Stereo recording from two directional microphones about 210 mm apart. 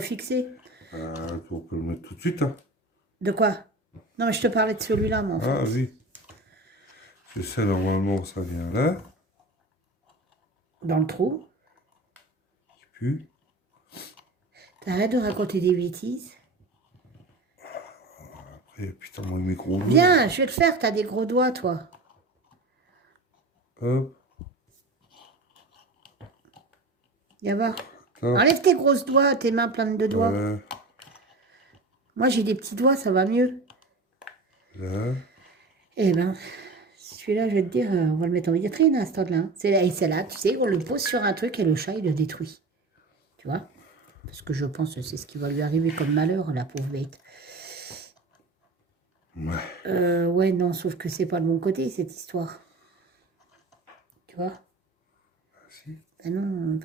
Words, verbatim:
Fixé. Euh, faut que le mettre tout de suite. Hein. De quoi? Non, mais je te parlais de celui-là, moi. En ah fait. Oui. C'est ça, normalement, ça vient là. Dans le trou. Je sais plus. T'arrêtes de raconter des bêtises. Après, putain, moi, mes gros doigts. Viens, je vais le faire, t'as des gros doigts, toi. Hop. Là-bas. Enlève tes grosses doigts, tes mains pleines de doigts. Voilà. Moi, j'ai des petits doigts, ça va mieux. Là. Eh ben, celui-là, je vais te dire, on va le mettre en vitrine à ce temps-là. Et c'est là, tu sais, on le pose sur un truc et le chat, il le détruit. Tu vois? Parce que je pense que c'est ce qui va lui arriver comme malheur, la pauvre bête. Ouais. Euh, ouais, non, sauf que c'est pas de mon côté, cette histoire. Tu vois? Merci. Ben non.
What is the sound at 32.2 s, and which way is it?
Speech, 50° right (ahead or behind).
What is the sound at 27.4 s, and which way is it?
Speech, 50° right (ahead or behind).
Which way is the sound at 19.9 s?
50° right (ahead or behind).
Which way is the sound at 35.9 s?
50° right (ahead or behind).